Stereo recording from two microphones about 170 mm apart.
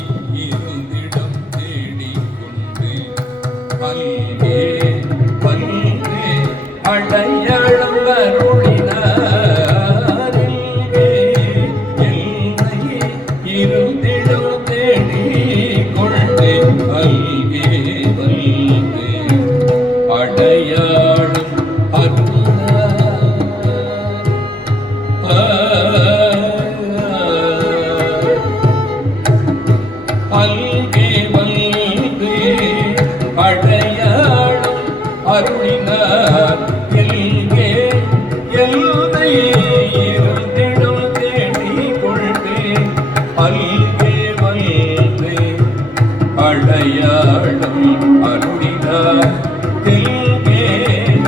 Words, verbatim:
இருந்திடம் தேடிக்கொண்டு பல்வே பல்வே அடையாளம் அருளினாரில்வே என்னை இருந்திடம் தேடிக்கொண்டு பல்வே பல்வே அடையாளம் அருளினார். அல்கே வந்து அடையாளம் அருளினார். எல்கே எல்லை இருந்திடம் தேடிக்கொண்டு அல்கே வந்து அடையாளம் அருளினார்.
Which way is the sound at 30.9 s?
30° right (ahead or behind).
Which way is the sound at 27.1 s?
30° right (ahead or behind).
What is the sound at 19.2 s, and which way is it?
Music, 30° right (ahead or behind).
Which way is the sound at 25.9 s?
30° right (ahead or behind).